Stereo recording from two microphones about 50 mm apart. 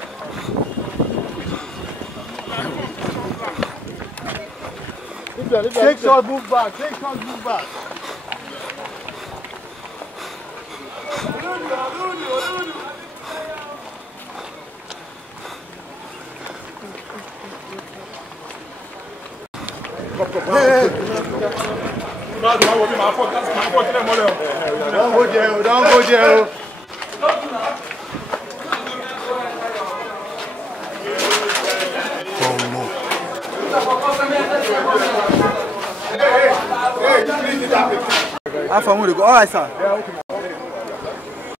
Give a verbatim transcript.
Take shot, move back. Take shot, move back. Don't go jail. Don't go jail. I found it. All right, sir.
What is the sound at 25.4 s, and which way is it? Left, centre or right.
Speech, right.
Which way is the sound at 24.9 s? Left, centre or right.
Centre.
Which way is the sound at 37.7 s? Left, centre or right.
Right.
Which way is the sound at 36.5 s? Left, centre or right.
Centre.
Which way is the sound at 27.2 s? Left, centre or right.
Centre.